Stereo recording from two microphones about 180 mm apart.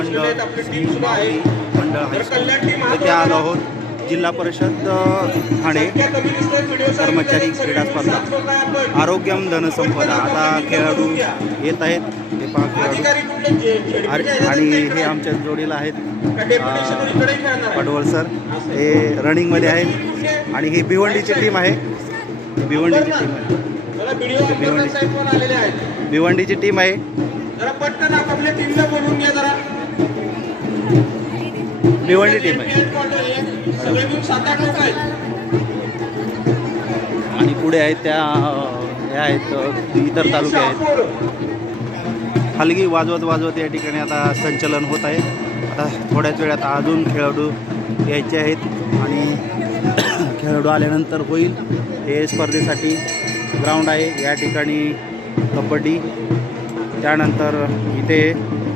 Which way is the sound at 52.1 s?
15° left (ahead or behind).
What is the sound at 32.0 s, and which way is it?
Speech, 5° right (ahead or behind).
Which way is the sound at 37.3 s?
Centre (ahead or behind).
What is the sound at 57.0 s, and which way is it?
Speech, 5° left (ahead or behind).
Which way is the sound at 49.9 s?
30° left (ahead or behind).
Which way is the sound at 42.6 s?
10° left (ahead or behind).